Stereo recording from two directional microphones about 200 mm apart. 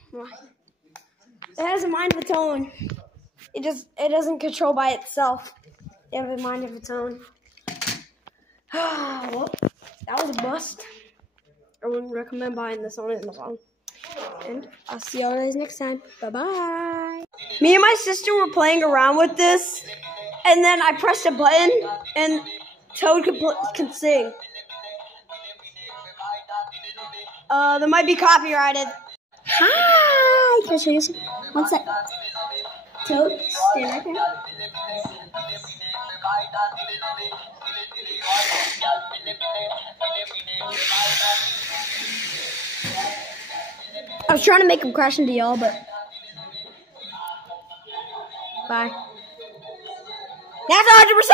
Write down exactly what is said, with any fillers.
It has a mind of its own. It just it doesn't control by itself. It has a mind of its own. Well, that was a bust. I wouldn't recommend buying this on Amazon. And I'll see y'all guys next time. Bye-bye. Me and my sister were playing around with this, and then I pressed a button, and Toad can, can sing. Uh, that might be copyrighted. Hi! Can I show you something? One sec. Toad, stay right there. I was trying to make him crash into y'all, but bye. That's one hundred percent.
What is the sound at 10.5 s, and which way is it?
Speech, 5° left (ahead or behind).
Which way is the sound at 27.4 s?
Centre (ahead or behind).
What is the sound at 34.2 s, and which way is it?
Music, 20° right (ahead or behind).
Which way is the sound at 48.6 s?
10° left (ahead or behind).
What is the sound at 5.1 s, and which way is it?
Speech, 10° left (ahead or behind).